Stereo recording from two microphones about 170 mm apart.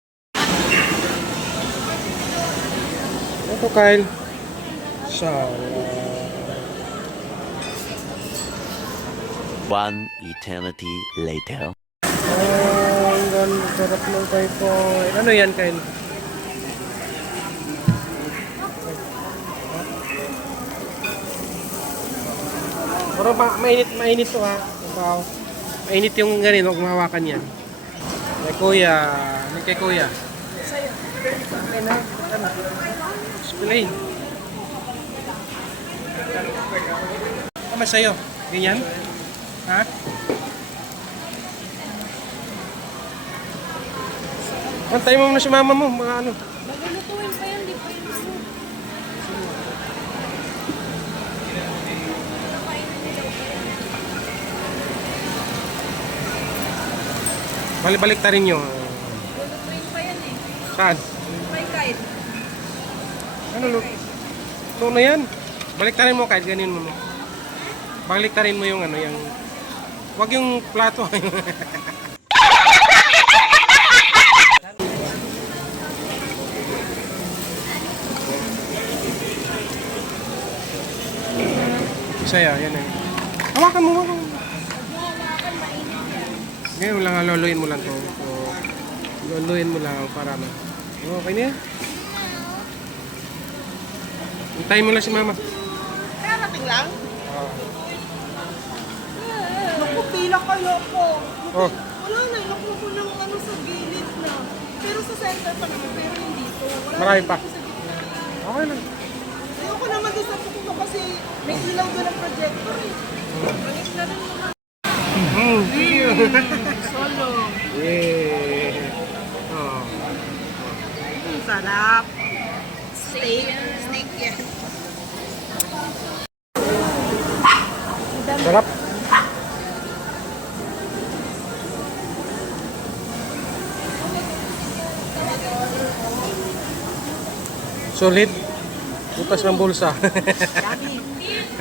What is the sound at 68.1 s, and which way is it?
Speech, 10° right (ahead or behind).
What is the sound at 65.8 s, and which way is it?
Speech, 15° right (ahead or behind).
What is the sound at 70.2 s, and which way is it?
Speech, 15° right (ahead or behind).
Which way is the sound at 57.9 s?
15° right (ahead or behind).